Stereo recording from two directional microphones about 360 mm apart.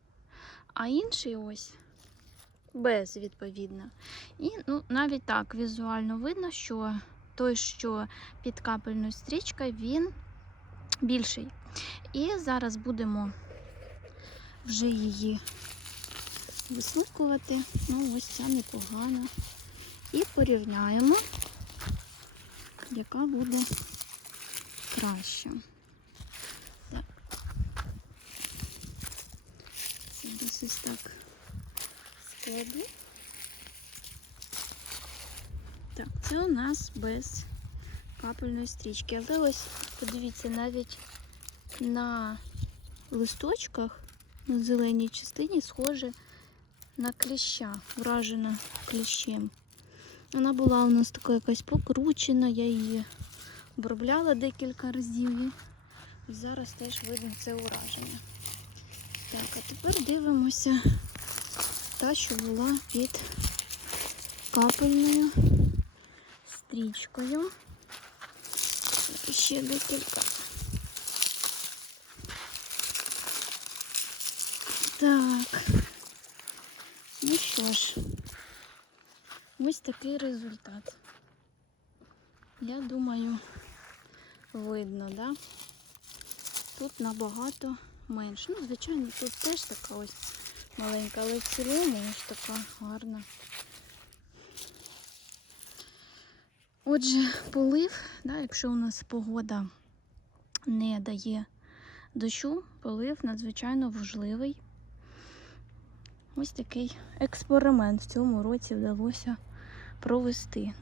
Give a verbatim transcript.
А інший ось без, відповідно. І ну, навіть так візуально видно, що той, що під капельною стрічкою, він більший. І зараз будемо вже її висмикувати. Ну, ось ця непогана. І порівняємо, яка буде краща. Так. Зараз ось так складу. Так, це у нас без капельної стрічки. Але ось, подивіться, навіть на листочках, на зеленій частині, схоже на кліща, вражена кліщем. Вона була у нас така якась покручена, я її обробляла декілька разів. І зараз теж видно це ураження. Так, а тепер дивимося та, що була під капельною стрічкою. Ще декілька. Так, ну що ж, ось такий результат. Я думаю, видно, да? Тут набагато менше. Ну, звичайно, тут теж така ось маленька, але в цілому ось така гарна. Отже, полив, да, якщо у нас погода не дає дощу, полив надзвичайно важливий. Ось такий експеримент в цьому році вдалося провести.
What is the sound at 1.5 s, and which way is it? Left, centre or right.
Speech, centre.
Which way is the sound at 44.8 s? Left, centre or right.
Centre.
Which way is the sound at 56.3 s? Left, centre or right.
Centre.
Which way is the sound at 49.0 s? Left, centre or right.
Centre.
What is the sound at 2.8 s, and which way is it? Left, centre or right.
Speech, centre.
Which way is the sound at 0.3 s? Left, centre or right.
Centre.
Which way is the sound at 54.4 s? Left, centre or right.
Centre.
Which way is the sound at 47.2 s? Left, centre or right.
Centre.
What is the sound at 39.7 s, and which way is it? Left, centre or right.
Speech, centre.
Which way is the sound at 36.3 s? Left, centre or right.
Centre.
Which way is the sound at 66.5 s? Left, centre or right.
Centre.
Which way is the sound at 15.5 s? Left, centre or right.
Centre.